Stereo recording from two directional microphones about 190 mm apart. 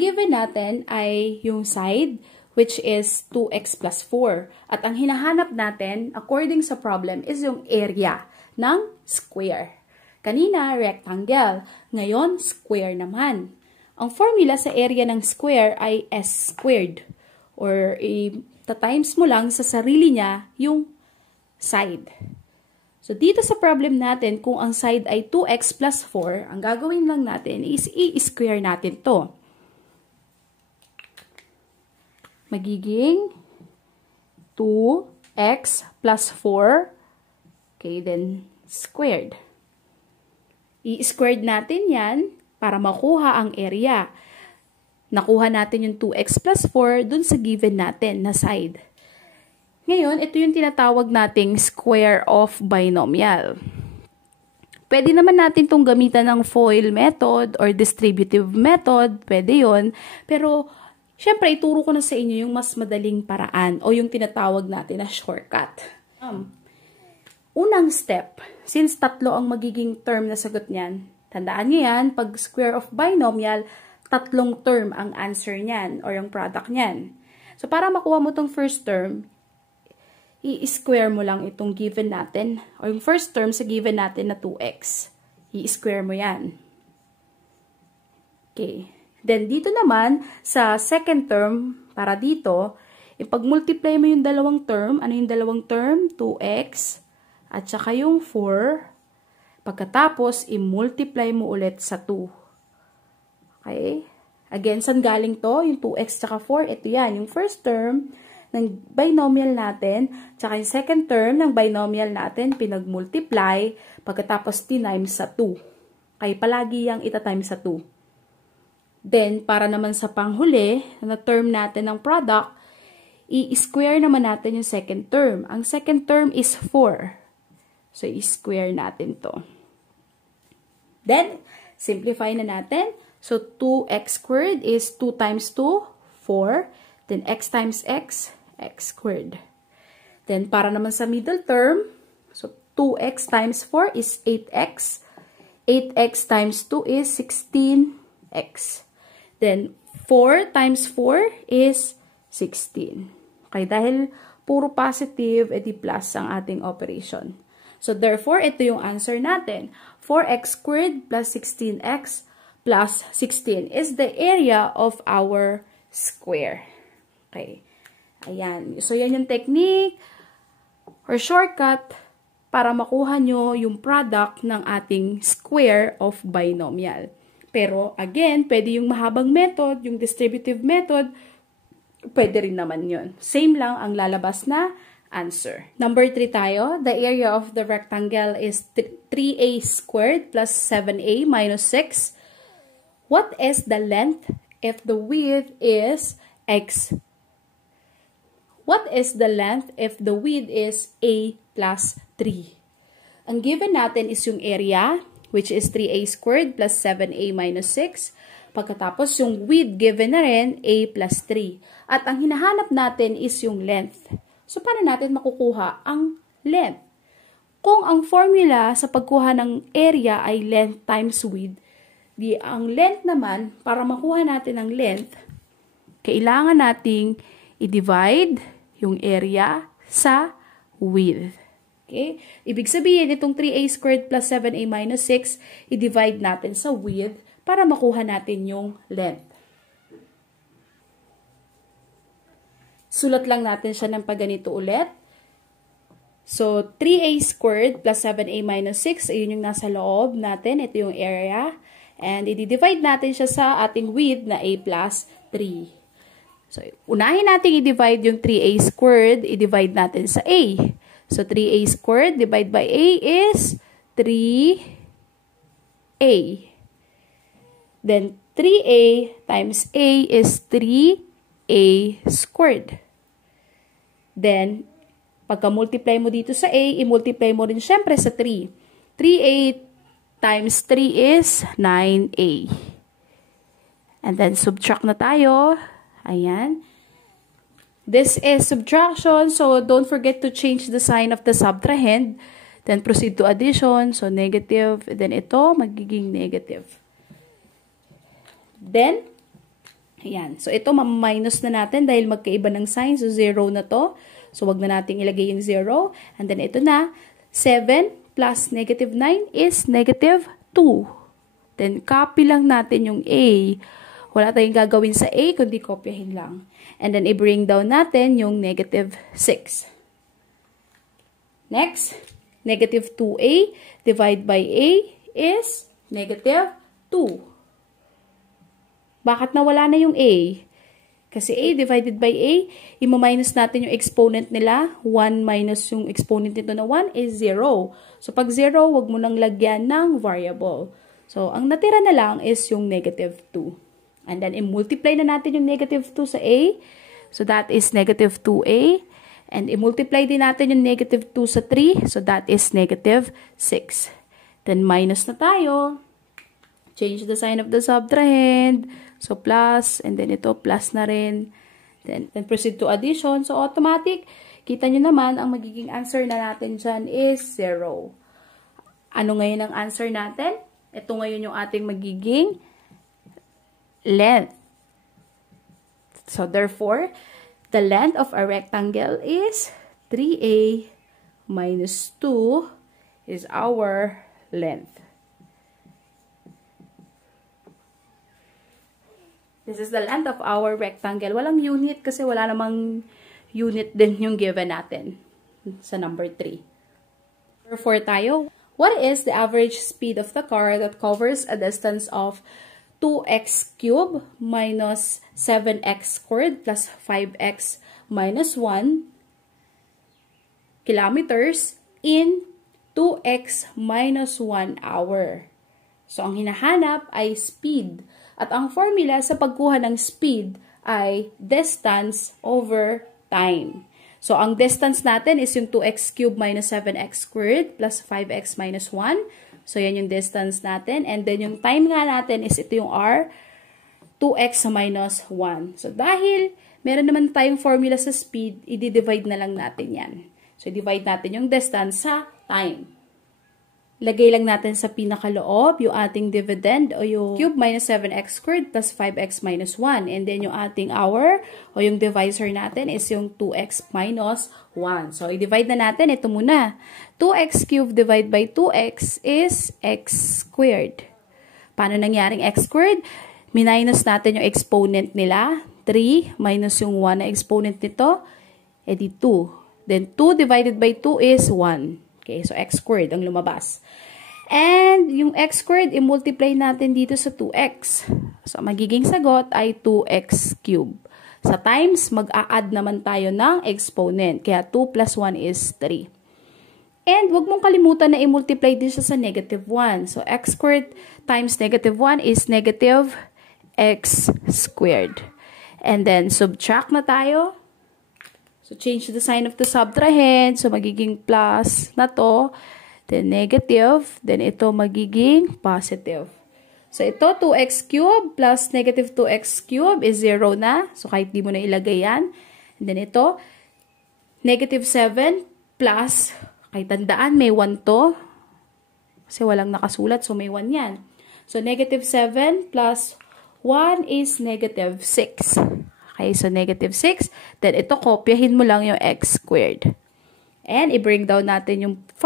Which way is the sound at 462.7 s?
40° left (ahead or behind).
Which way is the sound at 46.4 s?
45° left (ahead or behind).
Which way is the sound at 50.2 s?
35° left (ahead or behind).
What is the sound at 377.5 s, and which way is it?
A woman's voice, 30° right (ahead or behind).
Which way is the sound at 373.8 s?
45° left (ahead or behind).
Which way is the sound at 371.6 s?
20° left (ahead or behind).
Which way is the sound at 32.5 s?
25° left (ahead or behind).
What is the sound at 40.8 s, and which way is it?
A woman's voice, 35° left (ahead or behind).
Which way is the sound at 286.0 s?
50° left (ahead or behind).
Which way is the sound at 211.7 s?
15° left (ahead or behind).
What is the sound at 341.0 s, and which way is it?
A woman's voice, 45° left (ahead or behind).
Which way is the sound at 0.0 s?
25° left (ahead or behind).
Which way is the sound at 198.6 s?
25° left (ahead or behind).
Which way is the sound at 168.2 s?
25° left (ahead or behind).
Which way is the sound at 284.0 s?
65° left (ahead or behind).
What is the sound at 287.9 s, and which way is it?
A woman's voice, 35° left (ahead or behind).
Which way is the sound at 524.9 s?
50° left (ahead or behind).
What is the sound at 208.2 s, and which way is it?
A woman's voice, 35° left (ahead or behind).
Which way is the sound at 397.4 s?
30° left (ahead or behind).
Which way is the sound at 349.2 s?
45° left (ahead or behind).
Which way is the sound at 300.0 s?
30° left (ahead or behind).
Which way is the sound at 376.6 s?
20° right (ahead or behind).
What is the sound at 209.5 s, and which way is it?
A woman's voice, 45° left (ahead or behind).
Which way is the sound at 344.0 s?
30° left (ahead or behind).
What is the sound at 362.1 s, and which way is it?
Speech, 35° left (ahead or behind).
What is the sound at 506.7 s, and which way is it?
A woman's voice, 45° left (ahead or behind).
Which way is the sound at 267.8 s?
40° left (ahead or behind).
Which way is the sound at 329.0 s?
40° left (ahead or behind).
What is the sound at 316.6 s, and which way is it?
Speech, 45° left (ahead or behind).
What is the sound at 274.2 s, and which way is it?
A woman's voice, 45° left (ahead or behind).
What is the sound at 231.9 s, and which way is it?
Speech, 30° left (ahead or behind).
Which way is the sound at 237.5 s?
45° left (ahead or behind).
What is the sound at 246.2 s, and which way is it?
A woman's voice, 40° left (ahead or behind).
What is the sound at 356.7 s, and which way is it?
A woman's voice, 25° left (ahead or behind).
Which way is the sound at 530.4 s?
40° left (ahead or behind).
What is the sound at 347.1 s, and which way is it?
Speech, 55° left (ahead or behind).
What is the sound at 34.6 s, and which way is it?
A woman's voice, 25° left (ahead or behind).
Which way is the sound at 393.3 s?
5° right (ahead or behind).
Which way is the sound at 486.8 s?
40° left (ahead or behind).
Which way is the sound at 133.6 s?
25° right (ahead or behind).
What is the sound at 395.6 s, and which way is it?
Speech, 25° right (ahead or behind).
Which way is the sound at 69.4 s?
15° left (ahead or behind).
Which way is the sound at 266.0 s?
45° left (ahead or behind).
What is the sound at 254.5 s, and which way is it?
A woman's voice, 30° left (ahead or behind).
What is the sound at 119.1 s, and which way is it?
A woman's voice, 20° left (ahead or behind).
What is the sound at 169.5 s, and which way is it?
Speech, 5° right (ahead or behind).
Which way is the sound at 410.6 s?
40° left (ahead or behind).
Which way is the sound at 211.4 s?
30° left (ahead or behind).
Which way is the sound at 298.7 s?
35° left (ahead or behind).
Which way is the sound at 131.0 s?
25° left (ahead or behind).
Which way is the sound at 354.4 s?
45° left (ahead or behind).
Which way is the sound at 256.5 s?
45° left (ahead or behind).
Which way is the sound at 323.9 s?
45° left (ahead or behind).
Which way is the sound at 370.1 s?
10° left (ahead or behind).